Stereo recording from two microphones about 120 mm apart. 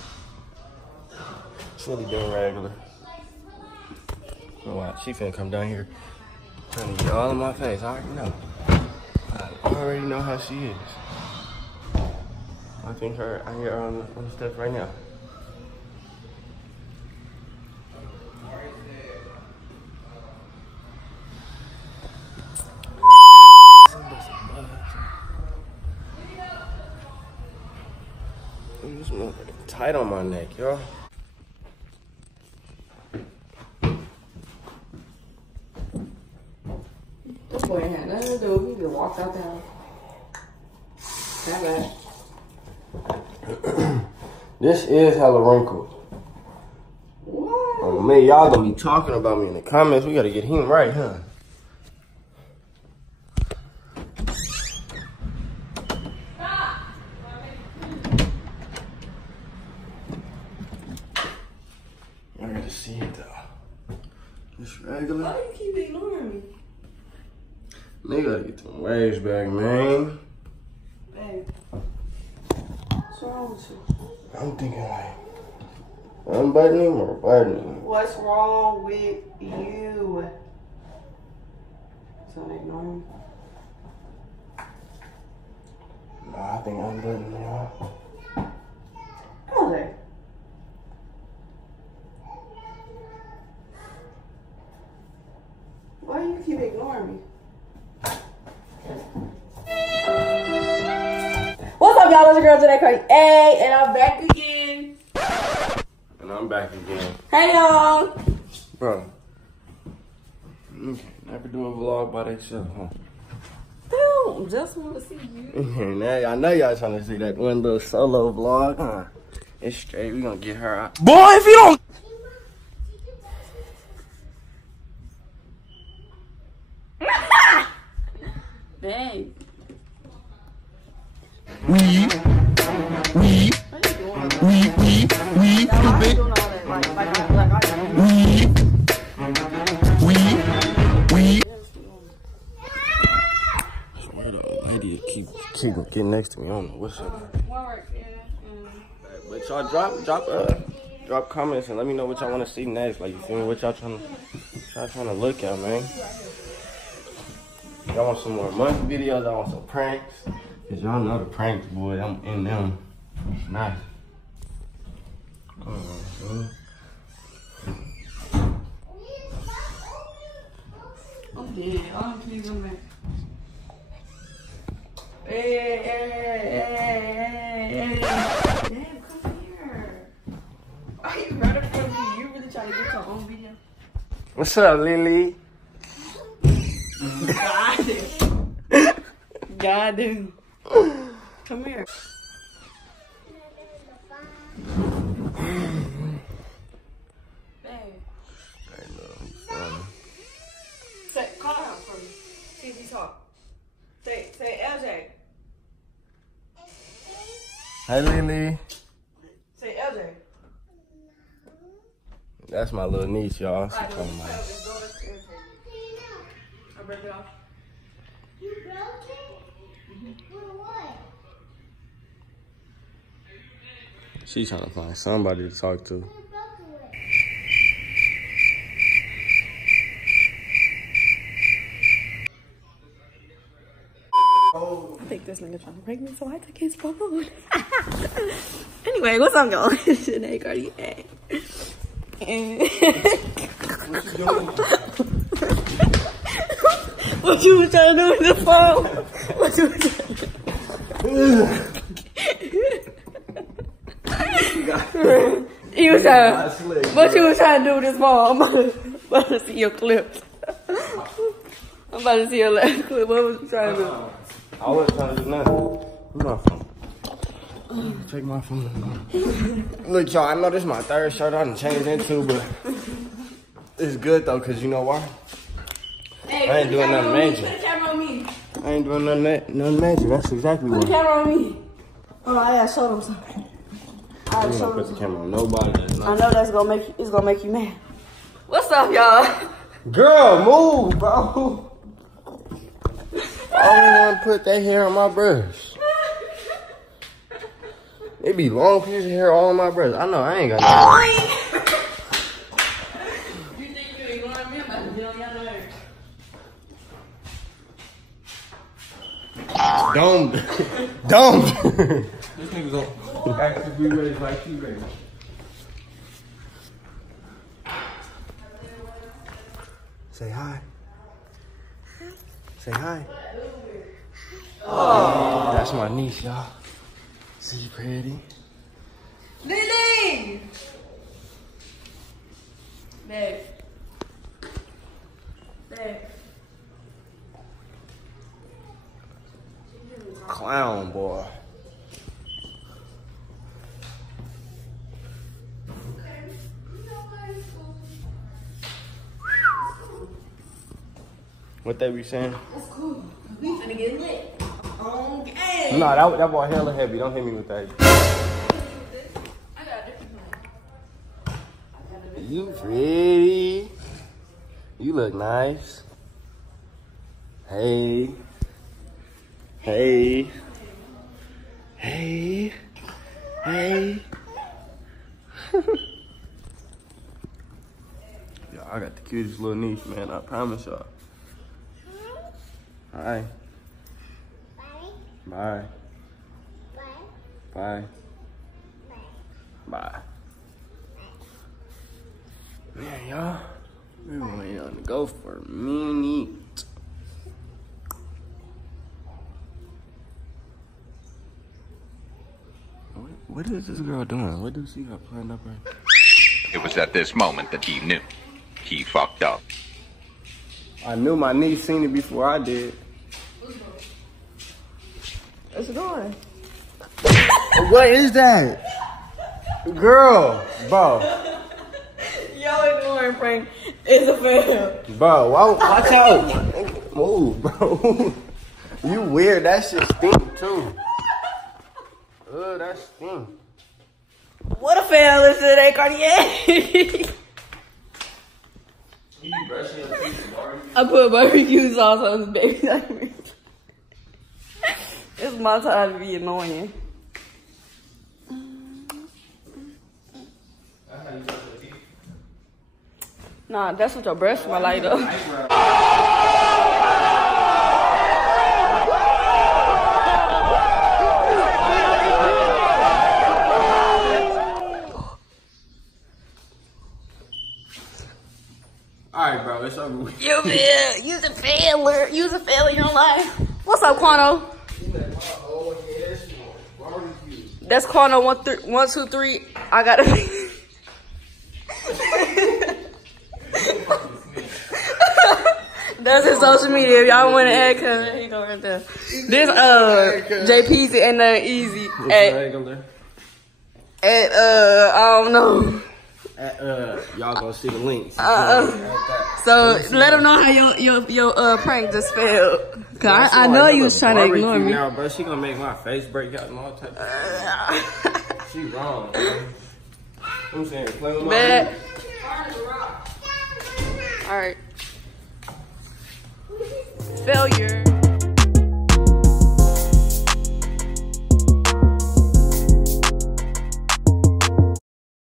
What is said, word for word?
It's really been regular. Watch, she finna come down here trying to get all in my face. I already know. I already know how she is. I think her, I hear her on the, on the steps right now. This motherfucker tight on my neck, y'all. This boy ain't had nothing to do. He just walked out the house. That bad. This is hella wrinkled. What? Oh man, y'all gonna be talking about me in the comments. We gotta get him right, huh? I gotta see it though. It's regular. Why do you keep ignoring me? They gotta get them waves back, man. Babe, what's wrong with you? I'm thinking like unbuttoning or buttoning. What's wrong with you? So ignore me. Nah, I think unbuttoning, y'all. Okay. Why do you keep ignoring me? What's up, y'all? It's your girl today, Crazy A, and I'm back again. And I'm back again. Hey, y'all. Bro. Okay, never do a vlog by themselves, huh? Dude, just want to see you. Now, I know y'all trying to see that one little solo vlog, huh? It's straight. We gonna get her out. Boy, if you don't. Babe. We, we, we, we, we, we, stupid. We, we, we. Why the idiot keep, keep getting next to me? I don't know what's up. But y'all drop, drop, uh, drop comments and let me know what y'all want to see next. Like, you feel me? What y'all trying to, y'all trying to look at, man? Y'all want some more month videos? I want some pranks. Cause y'all know the pranks, boy. I'm in them. It's nice. Come on, son. I'm dead. I don't think I'm back. Hey, hey, hey, hey. Damn, come here. Why you running from me? You really trying to get your own video? What's up, Lily? Got it. Got it. Come here. Babe. I know. Say, call out for me. See if he talk. Say, say L J. Hi, Lily. Say L J. That's my little niece, y'all. Right, no, my... I break it off. You broke it? Mm-hmm. For what? She's trying to find somebody to talk to. I think this nigga trying to break me, so I took his phone. Anyway, what's up, y'all? It's Janae Cartier. And what you doing? What you was trying to do with the phone? What you was trying to do? You was trying, what you was trying to do with this phone? I'm about to, about to see your clips. I'm about to see your last clip. What was you trying to do? I wasn't trying to do nothing. My phone. Take my phone. Look, y'all, I know this is my third shirt I done changed into, but it's good though, cause you know why? Hey, I ain't doing nothing major. Put the camera on me. I ain't doing nothing, nothing major. That's exactly what. Put the camera on me. Oh, I gotta show them something. I gotta show them put the camera on nobody. I know that's gonna make you, it's gonna make you mad. What's up, y'all? Girl, move, bro. I don't want to put that hair on my brush. It be long pieces of hair all on my brush. I know, I ain't got no. You think you ignoring me? I'm about to get on your nerves. Don't. Don't. This nigga's on. Actually, be ready like you ready. Say hi. Say hi. Oh. That's my niece, y'all. See, pretty. Lily! Babe. Babe. Clown boy. What they be saying? That's cool. We finna get lit. Okay. Nah, that, that boy hella heavy. Don't hit me with that. I got a different one. You pretty. You look nice. Hey. Hey. Hey. Hey. Yo, I got the cutest little niece, man. I promise y'all. Hi. Bye. Bye. Bye. Bye. Man, y'all, we want to go for a minute. What, what is this girl doing? What do she got planned up right? It was at this moment that he knew. He fucked up. I knew my niece seen it before I did. What's it going? What is that? Girl, bro. Yo, ignoring prank is a fail. Bro, watch out. Move, bro. You weird. That shit stink, too. Ugh, that stink. What a fail is it, Cartier? You brushing your teeth, I put barbecue sauce on the baby diaper. It's my time to be annoying. That's how you brush your teeth? Nah, that's what your breath smell like, though. Alright, bro, it's over with. You man, you's a failure. You's a failure in your life. What's up, Quano? That's Quano one, th one, two, three. I gotta be. That's his social media. If y'all want to add, cause he go right there. This uh J P's ain't nothing easy. At, at uh I don't know. At, uh, y'all gonna see the links. Uh, uh, so let them know how your your your uh prank just failed. Cause I, I know you was trying to ignore me. Now, bro, she gonna make my face break out and all types of stuff. She wrong, man. I'm saying, play with my bad. All right. Failure.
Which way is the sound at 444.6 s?
10° right (ahead or behind).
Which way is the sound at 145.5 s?
30° left (ahead or behind).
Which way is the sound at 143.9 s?
65° left (ahead or behind).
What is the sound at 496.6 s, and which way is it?
Speech, 10° left (ahead or behind).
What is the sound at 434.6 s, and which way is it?
A woman's voice, 15° right (ahead or behind).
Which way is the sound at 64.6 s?
Centre (ahead or behind).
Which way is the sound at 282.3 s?
70° left (ahead or behind).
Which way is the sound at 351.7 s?
5° right (ahead or behind).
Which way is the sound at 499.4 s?
30° left (ahead or behind).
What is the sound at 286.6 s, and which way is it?
Speech, 15° left (ahead or behind).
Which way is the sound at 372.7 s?
85° left.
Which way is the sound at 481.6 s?
35° left (ahead or behind).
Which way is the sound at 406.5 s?
Centre (ahead or behind).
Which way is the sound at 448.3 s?
35° right (ahead or behind).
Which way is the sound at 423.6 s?
65° left (ahead or behind).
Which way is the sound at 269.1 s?
10° left (ahead or behind).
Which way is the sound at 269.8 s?
5° right (ahead or behind).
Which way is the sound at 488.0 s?
45° left (ahead or behind).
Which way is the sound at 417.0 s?
Centre (ahead or behind).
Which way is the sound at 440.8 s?
60° right (ahead or behind).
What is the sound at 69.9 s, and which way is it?
A man's voice, centre (ahead or behind).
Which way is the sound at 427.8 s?
20° right (ahead or behind).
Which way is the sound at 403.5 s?
10° right (ahead or behind).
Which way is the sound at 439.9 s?
75° right (ahead or behind).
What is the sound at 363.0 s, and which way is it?
Mantra, centre (ahead or behind).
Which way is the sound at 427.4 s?
30° right (ahead or behind).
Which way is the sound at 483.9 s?
25° left (ahead or behind).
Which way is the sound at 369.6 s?
20° right (ahead or behind).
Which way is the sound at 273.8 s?
Centre (ahead or behind).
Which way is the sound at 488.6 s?
25° left (ahead or behind).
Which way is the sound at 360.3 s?
Centre (ahead or behind).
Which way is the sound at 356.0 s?
30° right (ahead or behind).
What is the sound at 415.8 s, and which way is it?
Speech, 15° right (ahead or behind).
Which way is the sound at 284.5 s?
5° left (ahead or behind).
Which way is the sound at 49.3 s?
25° left (ahead or behind).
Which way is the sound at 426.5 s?
30° right (ahead or behind).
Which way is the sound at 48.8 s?
15° right (ahead or behind).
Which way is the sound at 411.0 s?
25° right (ahead or behind).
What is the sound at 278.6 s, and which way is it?
Speech, 5° right (ahead or behind).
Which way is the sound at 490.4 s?
35° left (ahead or behind).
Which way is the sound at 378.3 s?
5° right (ahead or behind).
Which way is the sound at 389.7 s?
10° left (ahead or behind).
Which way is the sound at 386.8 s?
90° left.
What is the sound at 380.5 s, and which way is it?
Speech, centre (ahead or behind).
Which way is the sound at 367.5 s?
35° right (ahead or behind).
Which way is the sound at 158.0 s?
10° right (ahead or behind).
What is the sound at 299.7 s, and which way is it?
Speech, 15° right (ahead or behind).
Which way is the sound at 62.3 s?
Centre (ahead or behind).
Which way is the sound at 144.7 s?
70° left (ahead or behind).